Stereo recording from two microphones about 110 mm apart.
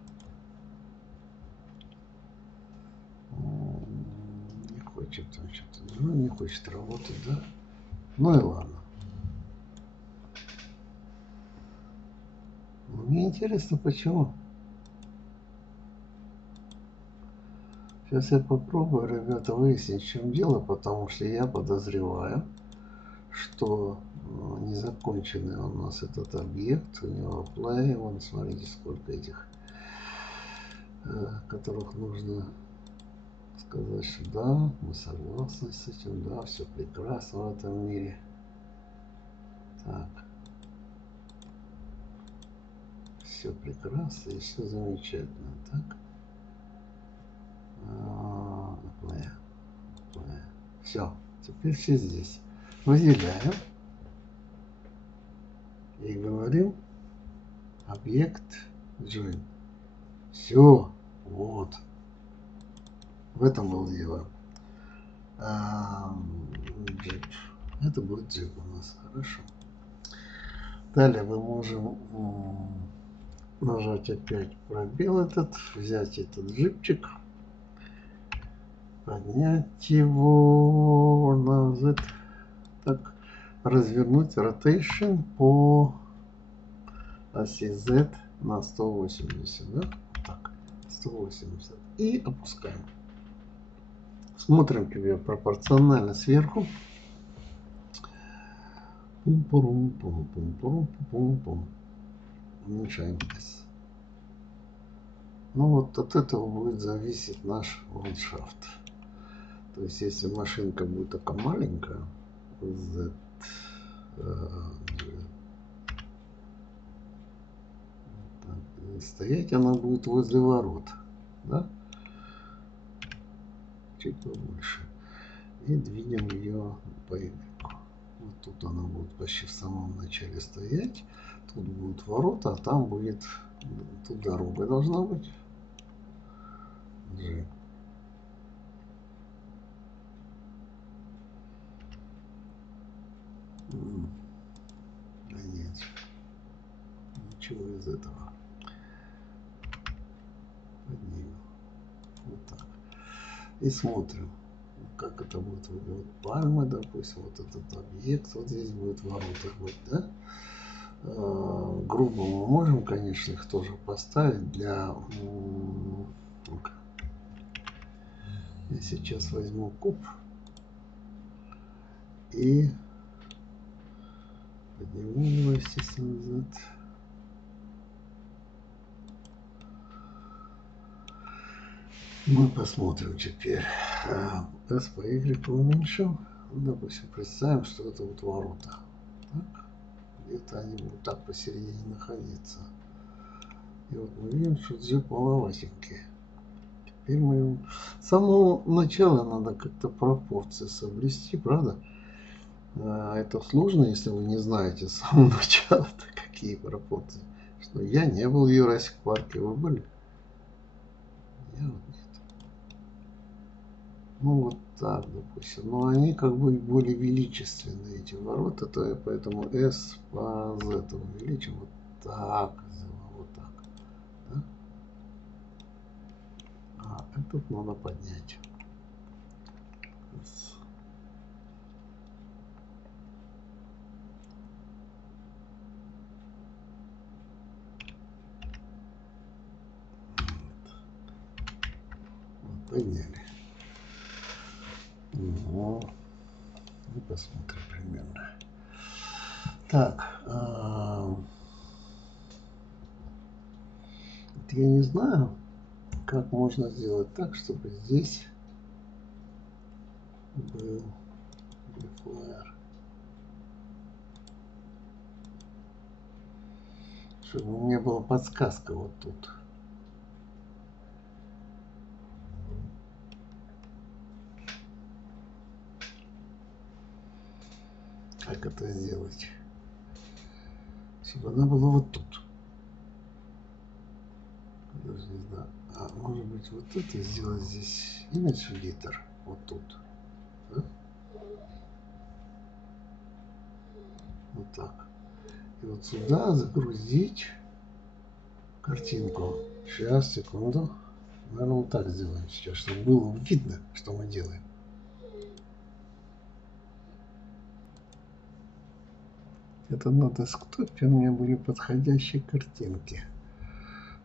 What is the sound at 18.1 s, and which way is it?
Speech, 15° right (ahead or behind).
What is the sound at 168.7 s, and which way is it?
Speech, 10° right (ahead or behind).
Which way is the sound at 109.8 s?
10° right (ahead or behind).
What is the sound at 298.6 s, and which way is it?
Speech, 15° right (ahead or behind).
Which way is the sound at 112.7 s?
10° right (ahead or behind).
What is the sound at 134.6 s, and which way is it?
Speech, 10° right (ahead or behind).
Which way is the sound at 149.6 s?
5° right (ahead or behind).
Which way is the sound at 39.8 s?
15° right (ahead or behind).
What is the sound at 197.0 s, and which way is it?
Speech, 10° right (ahead or behind).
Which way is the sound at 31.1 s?
15° right (ahead or behind).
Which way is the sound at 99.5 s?
10° right (ahead or behind).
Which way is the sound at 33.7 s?
15° right (ahead or behind).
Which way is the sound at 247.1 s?
10° right (ahead or behind).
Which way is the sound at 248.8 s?
10° right (ahead or behind).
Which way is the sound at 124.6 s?
10° right (ahead or behind).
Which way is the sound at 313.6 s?
10° right (ahead or behind).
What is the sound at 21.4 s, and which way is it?
Speech, 30° right (ahead or behind).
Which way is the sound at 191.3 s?
10° right (ahead or behind).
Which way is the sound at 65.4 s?
10° right (ahead or behind).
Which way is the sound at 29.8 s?
15° right (ahead or behind).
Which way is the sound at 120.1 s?
10° right (ahead or behind).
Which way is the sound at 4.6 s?
10° right (ahead or behind).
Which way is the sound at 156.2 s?
30° right (ahead or behind).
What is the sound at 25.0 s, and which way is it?
Speech, 15° right (ahead or behind).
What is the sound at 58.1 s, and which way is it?
Speech, 10° right (ahead or behind).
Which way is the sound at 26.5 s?
15° right (ahead or behind).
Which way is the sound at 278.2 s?
10° right (ahead or behind).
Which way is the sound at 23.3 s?
15° right (ahead or behind).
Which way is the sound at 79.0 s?
10° right (ahead or behind).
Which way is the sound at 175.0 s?
10° right (ahead or behind).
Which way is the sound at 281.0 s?
10° right (ahead or behind).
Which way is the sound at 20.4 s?
30° right (ahead or behind).